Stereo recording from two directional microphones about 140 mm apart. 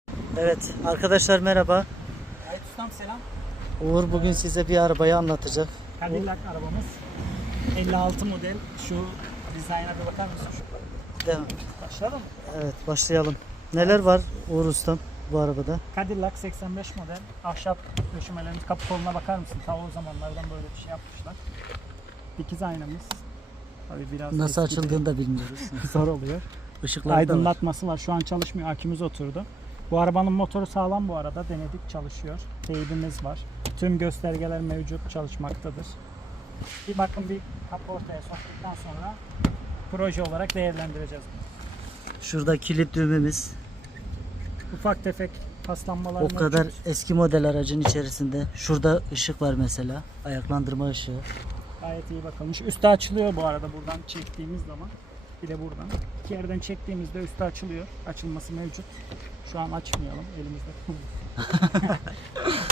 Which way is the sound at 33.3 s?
15° right (ahead or behind).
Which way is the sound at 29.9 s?
5° right (ahead or behind).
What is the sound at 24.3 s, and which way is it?
Speech, 35° right (ahead or behind).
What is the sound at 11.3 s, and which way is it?
Speech, 10° right (ahead or behind).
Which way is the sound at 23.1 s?
35° right (ahead or behind).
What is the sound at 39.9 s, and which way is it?
Speech, 10° right (ahead or behind).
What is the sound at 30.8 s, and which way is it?
Speech, 20° right (ahead or behind).